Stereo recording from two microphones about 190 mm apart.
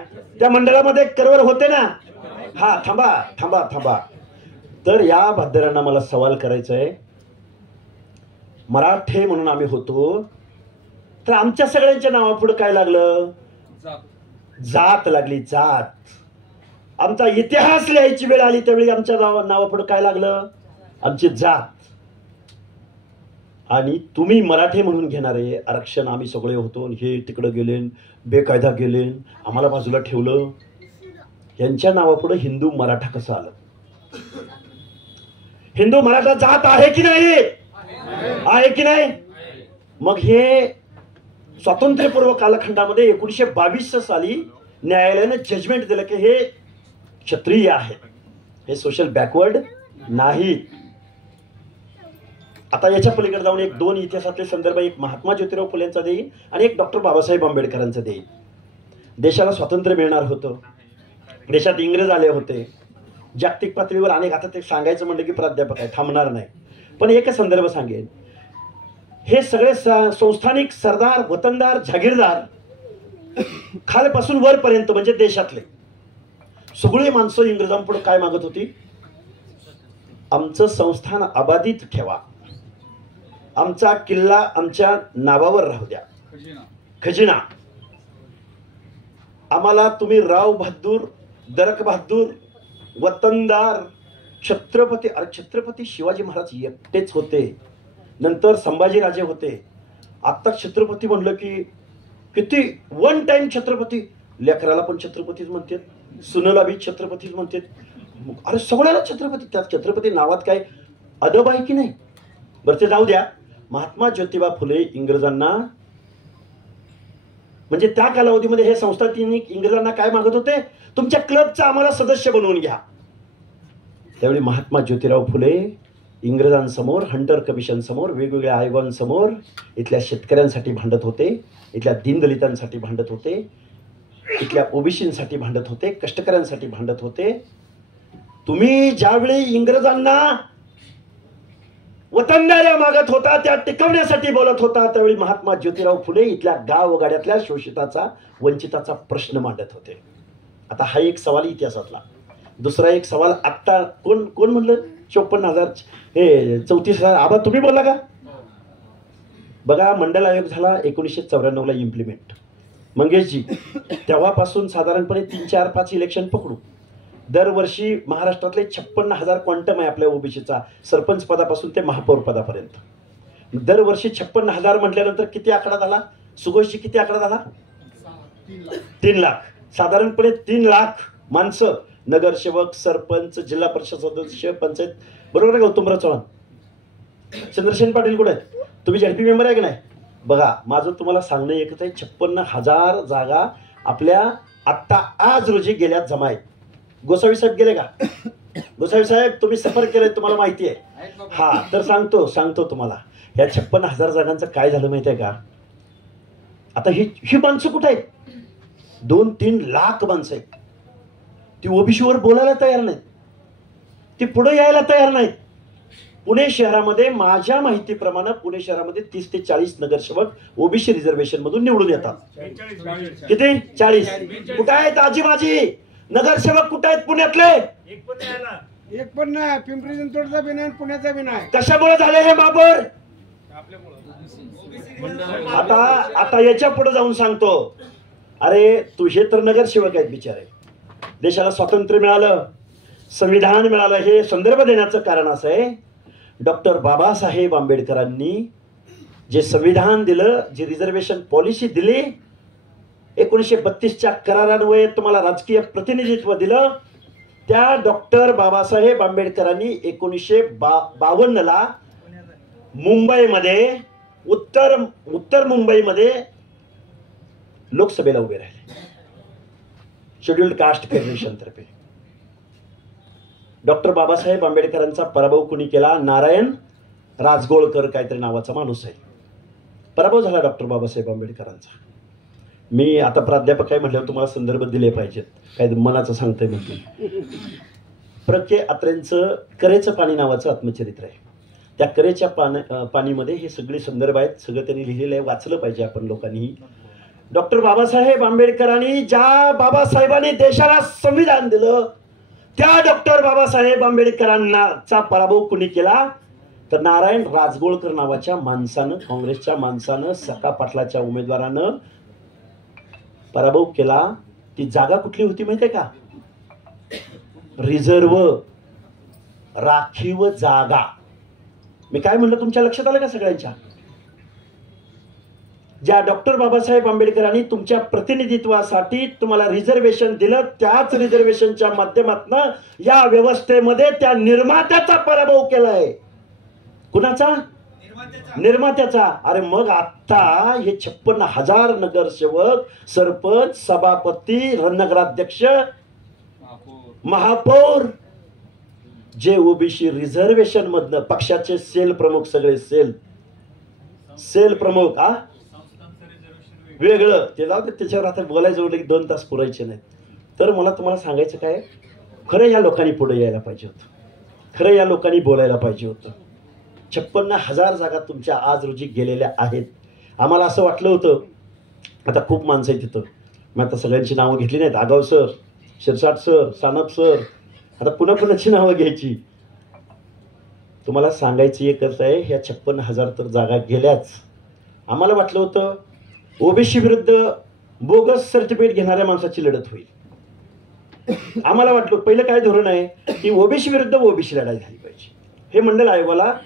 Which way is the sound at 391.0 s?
40° right (ahead or behind).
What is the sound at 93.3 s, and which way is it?
A man's voice, 40° right (ahead or behind).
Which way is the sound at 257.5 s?
40° right (ahead or behind).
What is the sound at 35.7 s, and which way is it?
A man's voice, 40° right (ahead or behind).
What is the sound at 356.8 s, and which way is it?
Speech, 40° right (ahead or behind).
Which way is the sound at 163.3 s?
40° right (ahead or behind).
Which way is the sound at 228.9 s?
45° right (ahead or behind).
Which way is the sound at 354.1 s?
40° right (ahead or behind).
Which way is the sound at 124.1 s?
40° right (ahead or behind).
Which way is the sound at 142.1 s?
40° right (ahead or behind).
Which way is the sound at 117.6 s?
40° right (ahead or behind).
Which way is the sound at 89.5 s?
40° right (ahead or behind).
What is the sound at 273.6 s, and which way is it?
Speech, 40° right (ahead or behind).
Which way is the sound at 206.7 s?
40° right (ahead or behind).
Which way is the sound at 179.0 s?
40° right (ahead or behind).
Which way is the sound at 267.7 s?
40° right (ahead or behind).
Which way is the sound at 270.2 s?
40° right (ahead or behind).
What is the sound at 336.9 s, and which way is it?
Speech, 40° right (ahead or behind).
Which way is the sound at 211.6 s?
40° right (ahead or behind).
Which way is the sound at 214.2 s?
40° right (ahead or behind).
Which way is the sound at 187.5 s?
40° right (ahead or behind).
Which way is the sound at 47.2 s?
40° right (ahead or behind).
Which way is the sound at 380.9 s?
40° right (ahead or behind).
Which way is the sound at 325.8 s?
40° right (ahead or behind).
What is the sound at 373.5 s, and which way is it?
Speech, 40° right (ahead or behind).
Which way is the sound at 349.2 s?
40° right (ahead or behind).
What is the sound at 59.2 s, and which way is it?
A man's voice, 40° right (ahead or behind).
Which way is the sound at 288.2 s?
40° right (ahead or behind).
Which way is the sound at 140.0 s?
40° right (ahead or behind).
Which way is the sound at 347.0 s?
40° right (ahead or behind).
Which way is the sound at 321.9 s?
40° right (ahead or behind).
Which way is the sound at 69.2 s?
40° right (ahead or behind).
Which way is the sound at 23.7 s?
40° right (ahead or behind).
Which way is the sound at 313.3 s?
40° right (ahead or behind).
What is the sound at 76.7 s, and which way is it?
Speech, 40° right (ahead or behind).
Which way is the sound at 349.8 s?
40° right (ahead or behind).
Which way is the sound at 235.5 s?
40° right (ahead or behind).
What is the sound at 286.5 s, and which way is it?
Speech, 5° right (ahead or behind).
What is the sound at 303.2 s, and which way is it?
Speech, 40° right (ahead or behind).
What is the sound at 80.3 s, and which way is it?
Speech, 40° right (ahead or behind).